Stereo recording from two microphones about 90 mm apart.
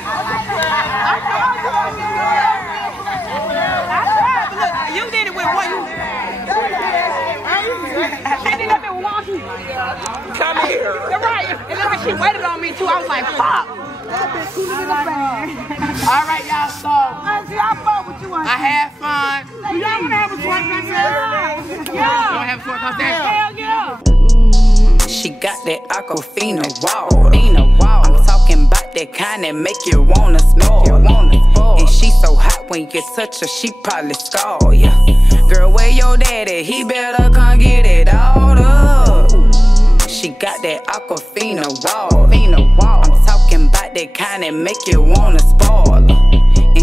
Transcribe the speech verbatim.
You did it with one. I did it with one. Come here. You're right. And look, she waited on me too. I was like, fuck. All right, y'all. So I had fun. You don't want to have a twerk contest? Yeah. You want to have a twerk contest? Hell yeah. She got that Aquafina wall. I'm talking about that kind that make you wanna smell. And she so hot when you touch her, she probably scald ya. Girl, where your daddy? He better come get it all up. She got that Aquafina wall. I'm talking about that kind that make you wanna spoil her.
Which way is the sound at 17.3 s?
15° right (ahead or behind).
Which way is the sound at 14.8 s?
20° right (ahead or behind).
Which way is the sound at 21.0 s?
20° right (ahead or behind).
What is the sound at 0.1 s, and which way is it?
Chatter, 20° left (ahead or behind).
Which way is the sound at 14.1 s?
40° right (ahead or behind).